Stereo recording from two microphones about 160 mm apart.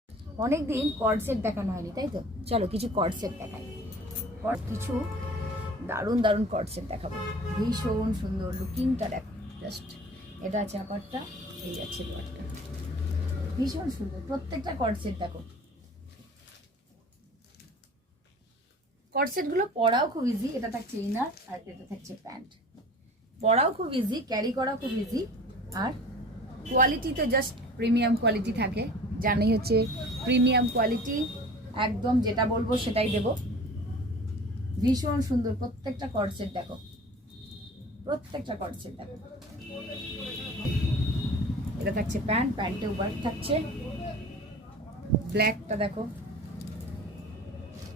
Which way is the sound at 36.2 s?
30° right (ahead or behind).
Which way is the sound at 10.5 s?
45° right (ahead or behind).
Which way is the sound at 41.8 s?
60° right (ahead or behind).